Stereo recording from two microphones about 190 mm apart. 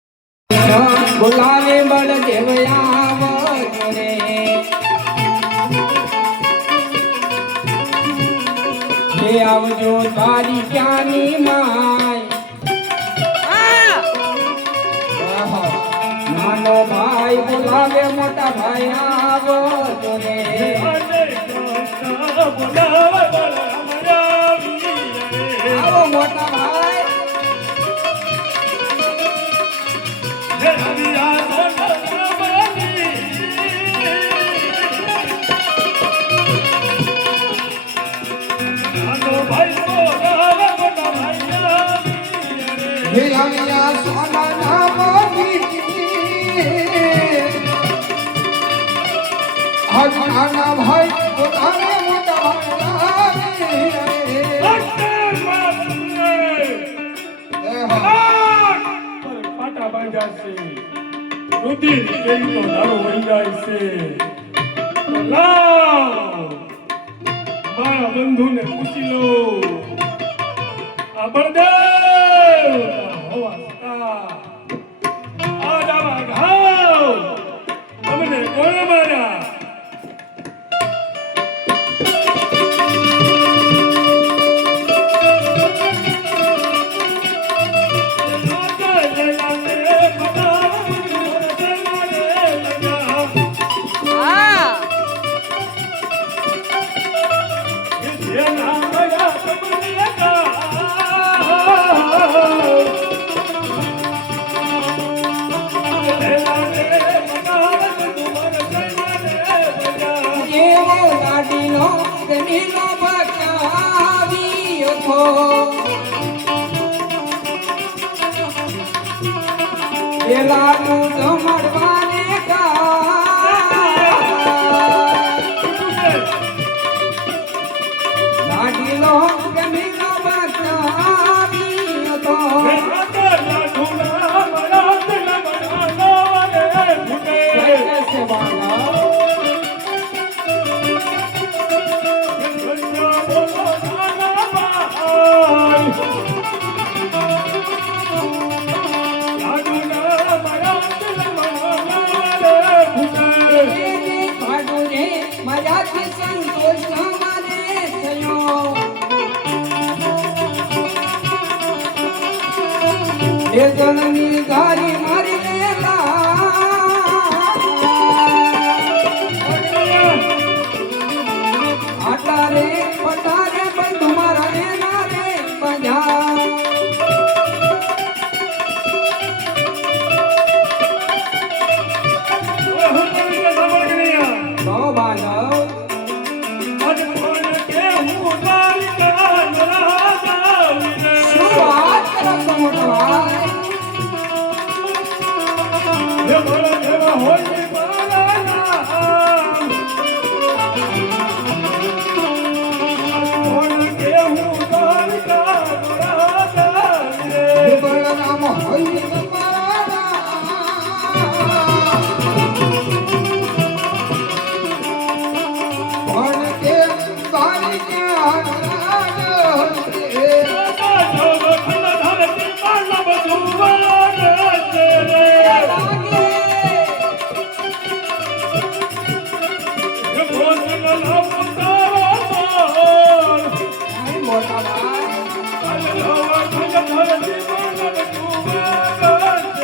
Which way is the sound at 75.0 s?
65° right (ahead or behind).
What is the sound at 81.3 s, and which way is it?
Tabla, 60° right (ahead or behind).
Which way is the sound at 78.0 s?
65° right (ahead or behind).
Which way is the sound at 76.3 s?
70° right (ahead or behind).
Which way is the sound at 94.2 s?
15° right (ahead or behind).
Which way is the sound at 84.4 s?
55° right (ahead or behind).